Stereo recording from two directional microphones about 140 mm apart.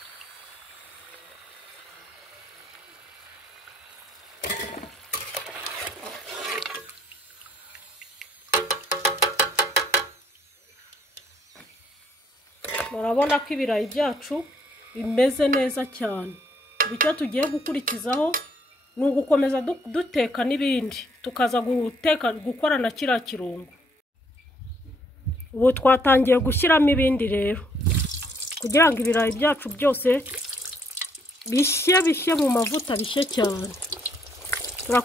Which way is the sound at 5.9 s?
Centre (ahead or behind).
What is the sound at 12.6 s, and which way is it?
Dishes, 10° left (ahead or behind).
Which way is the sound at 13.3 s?
Centre (ahead or behind).